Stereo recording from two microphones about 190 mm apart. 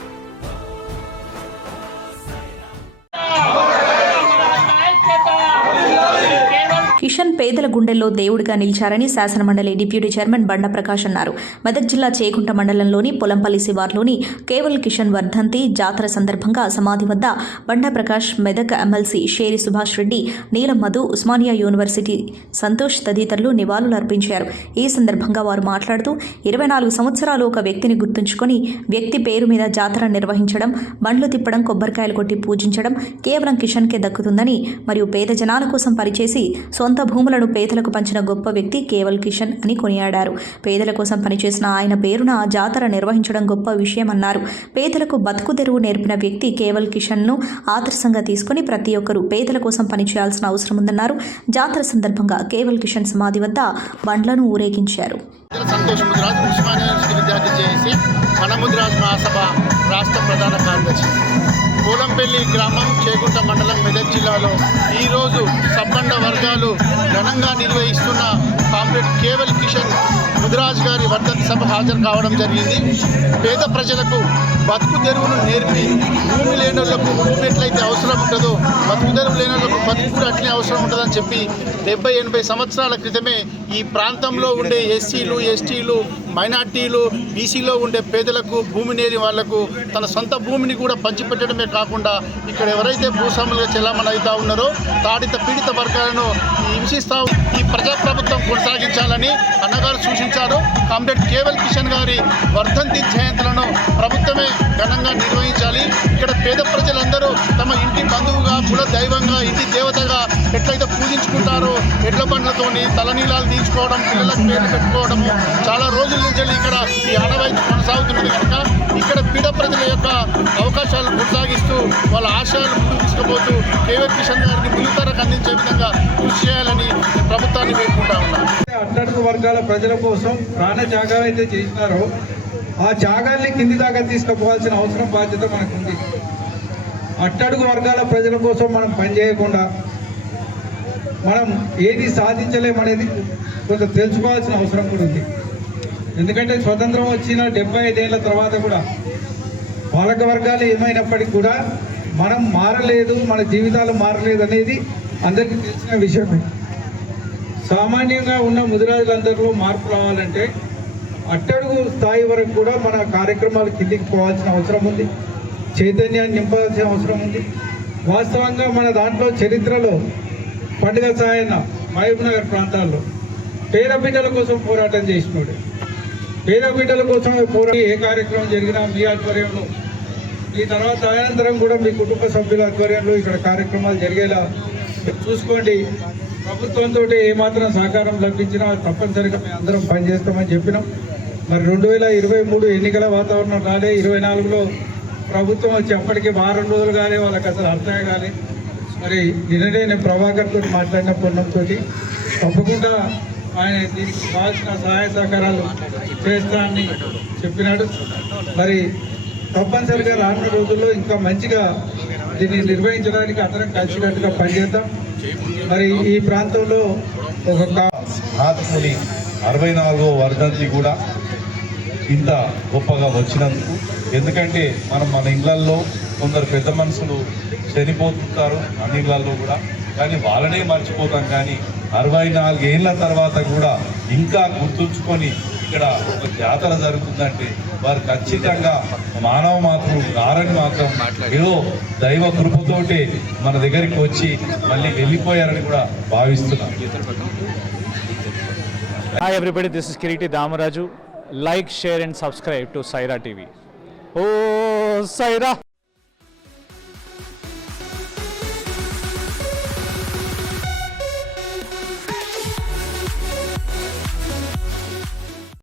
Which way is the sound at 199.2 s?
65° right (ahead or behind).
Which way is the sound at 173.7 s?
65° right (ahead or behind).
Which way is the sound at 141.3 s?
65° right (ahead or behind).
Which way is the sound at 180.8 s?
65° right (ahead or behind).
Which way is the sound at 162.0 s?
65° right (ahead or behind).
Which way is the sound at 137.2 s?
65° right (ahead or behind).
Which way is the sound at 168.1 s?
65° right (ahead or behind).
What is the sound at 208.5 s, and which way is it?
Speech, 65° right (ahead or behind).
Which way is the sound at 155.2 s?
65° right (ahead or behind).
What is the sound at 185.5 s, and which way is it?
A man's voice, 65° right (ahead or behind).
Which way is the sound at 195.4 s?
65° right (ahead or behind).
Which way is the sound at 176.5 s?
65° right (ahead or behind).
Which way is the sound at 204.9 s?
65° right (ahead or behind).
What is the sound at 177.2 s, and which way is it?
A man's voice, 65° right (ahead or behind).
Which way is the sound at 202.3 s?
50° right (ahead or behind).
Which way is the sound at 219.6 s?
65° right (ahead or behind).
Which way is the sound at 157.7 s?
65° right (ahead or behind).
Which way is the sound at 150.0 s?
65° right (ahead or behind).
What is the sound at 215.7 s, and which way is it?
Speech, 65° right (ahead or behind).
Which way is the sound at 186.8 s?
65° right (ahead or behind).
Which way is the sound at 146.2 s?
65° right (ahead or behind).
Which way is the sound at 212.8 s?
65° right (ahead or behind).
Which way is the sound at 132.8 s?
65° right (ahead or behind).